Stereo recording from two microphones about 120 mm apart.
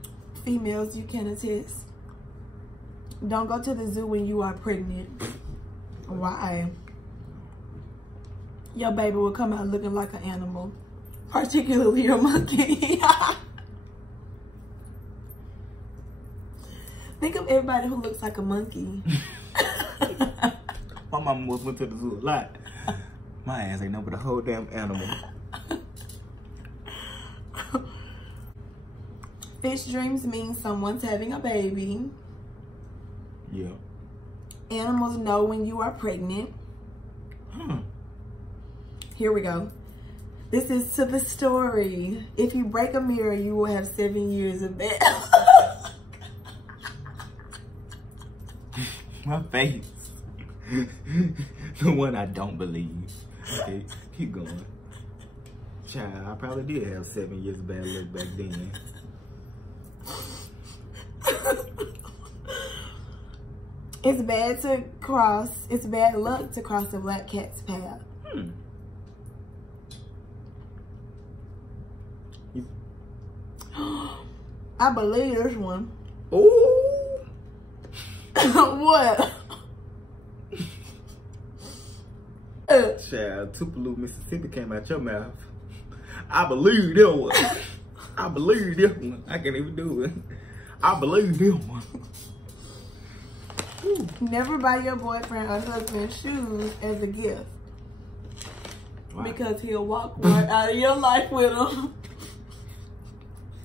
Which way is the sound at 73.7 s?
40° left (ahead or behind).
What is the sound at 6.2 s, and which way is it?
A woman's voice, 40° left (ahead or behind).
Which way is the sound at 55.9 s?
15° right (ahead or behind).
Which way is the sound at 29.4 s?
35° left (ahead or behind).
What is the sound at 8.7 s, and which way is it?
A woman's voice, 40° left (ahead or behind).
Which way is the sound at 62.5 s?
40° left (ahead or behind).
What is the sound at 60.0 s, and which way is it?
Snort, 30° left (ahead or behind).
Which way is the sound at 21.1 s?
25° right (ahead or behind).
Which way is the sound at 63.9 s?
40° left (ahead or behind).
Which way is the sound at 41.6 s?
35° left (ahead or behind).